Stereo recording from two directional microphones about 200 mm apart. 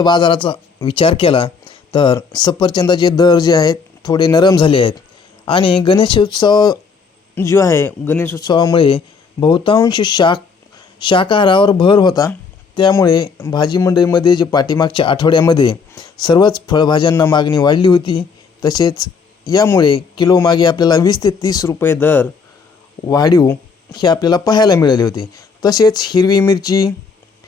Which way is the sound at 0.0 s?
20° left (ahead or behind).